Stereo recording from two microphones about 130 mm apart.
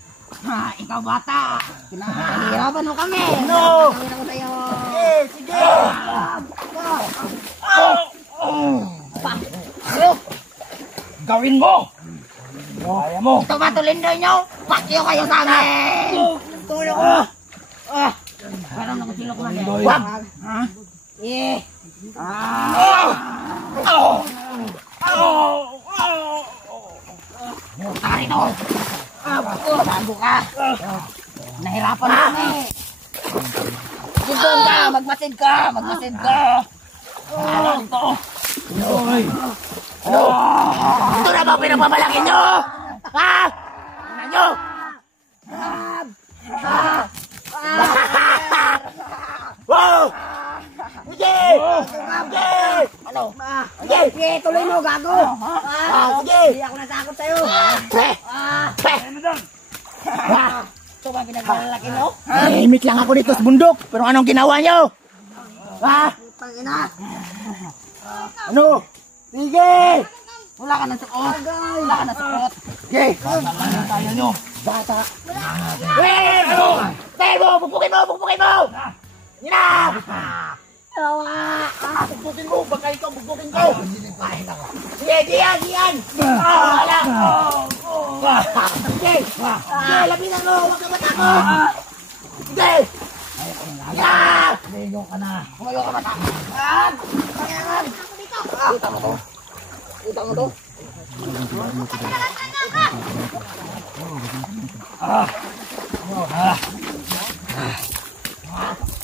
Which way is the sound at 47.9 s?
15° right (ahead or behind).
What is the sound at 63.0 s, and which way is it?
Speech, 20° right (ahead or behind).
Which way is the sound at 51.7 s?
5° left (ahead or behind).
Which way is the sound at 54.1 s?
15° left (ahead or behind).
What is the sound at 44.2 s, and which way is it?
Crowd, 10° right (ahead or behind).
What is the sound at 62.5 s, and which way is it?
Speech, 45° right (ahead or behind).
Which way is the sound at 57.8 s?
30° right (ahead or behind).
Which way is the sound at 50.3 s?
10° right (ahead or behind).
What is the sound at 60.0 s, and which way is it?
Splash, 5° right (ahead or behind).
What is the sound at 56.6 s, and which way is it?
Speech, 15° left (ahead or behind).